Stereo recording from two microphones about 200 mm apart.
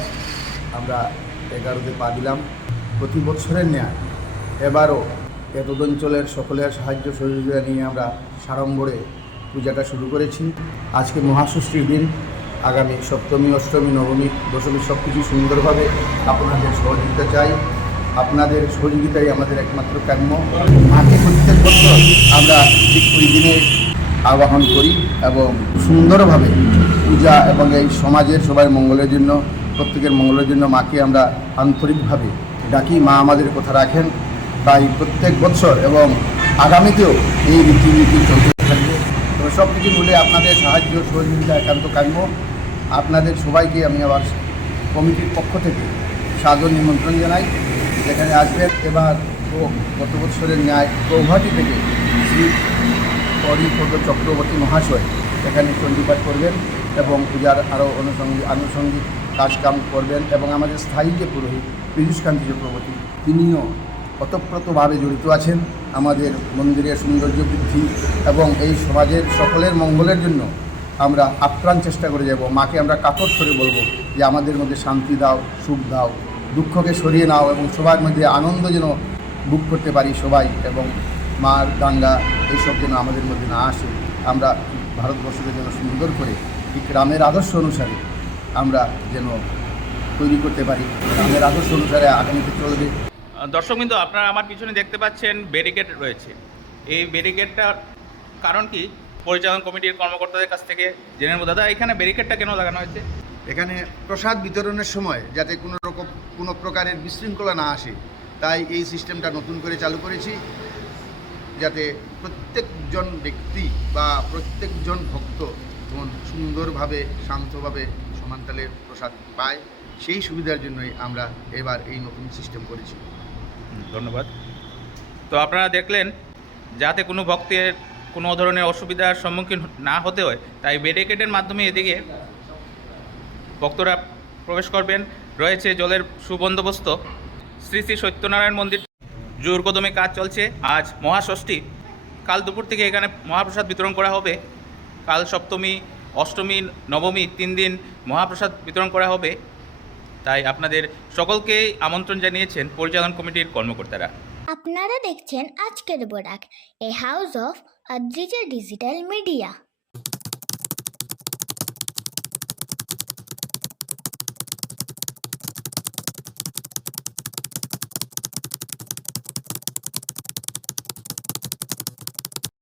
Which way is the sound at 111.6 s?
10° left (ahead or behind).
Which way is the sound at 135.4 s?
5° left (ahead or behind).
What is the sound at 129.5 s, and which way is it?
A man's voice, 5° left (ahead or behind).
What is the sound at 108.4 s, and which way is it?
A man's voice, 15° left (ahead or behind).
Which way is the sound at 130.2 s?
35° right (ahead or behind).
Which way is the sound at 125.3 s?
5° left (ahead or behind).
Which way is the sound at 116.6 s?
15° left (ahead or behind).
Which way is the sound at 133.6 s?
35° right (ahead or behind).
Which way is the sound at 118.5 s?
10° left (ahead or behind).